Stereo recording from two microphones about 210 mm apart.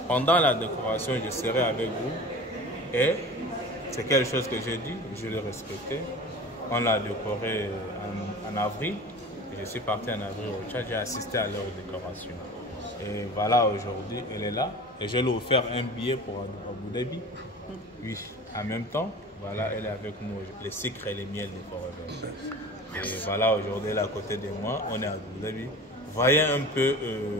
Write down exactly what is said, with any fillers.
Pendant la décoration, je serai avec vous. Et c'est quelque chose que j'ai dit, je l'ai respecté. On l'a décoré en, en avril. Je suis parti en avril au Tchad, j'ai assisté à leur décoration. Et voilà, aujourd'hui, elle est là. Et je lui ai offert un billet pour Abu Dhabi. Oui, en même temps, voilà, elle est avec nous. Les sucres et les miels des Forever. Et voilà, aujourd'hui, elle est à côté de moi. On est à Abu Dhabi. Voyez un peu... Euh,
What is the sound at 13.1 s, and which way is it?
A man's voice, 15° left (ahead or behind).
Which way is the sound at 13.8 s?
15° left (ahead or behind).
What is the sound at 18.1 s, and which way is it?
A man's voice, 15° left (ahead or behind).